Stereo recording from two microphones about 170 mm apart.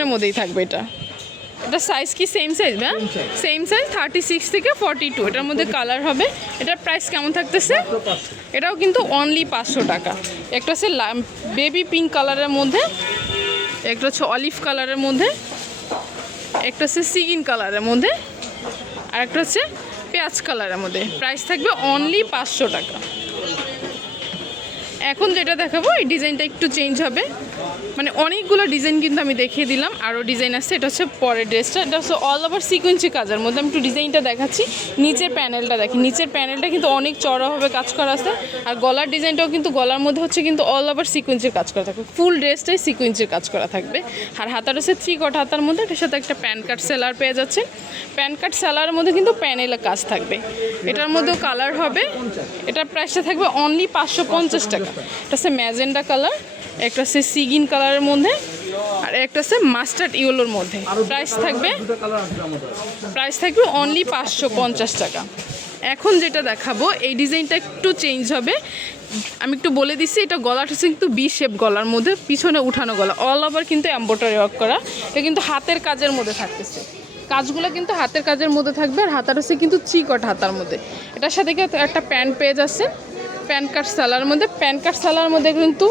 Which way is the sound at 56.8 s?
5° right (ahead or behind).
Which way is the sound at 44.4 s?
5° right (ahead or behind).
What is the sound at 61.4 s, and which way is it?
A woman's voice, 10° right (ahead or behind).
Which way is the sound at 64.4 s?
5° right (ahead or behind).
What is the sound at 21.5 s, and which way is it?
Speech, centre (ahead or behind).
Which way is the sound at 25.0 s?
10° right (ahead or behind).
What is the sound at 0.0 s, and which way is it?
Speech, 15° right (ahead or behind).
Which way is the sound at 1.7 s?
Centre (ahead or behind).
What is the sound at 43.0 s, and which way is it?
A woman's voice, 20° right (ahead or behind).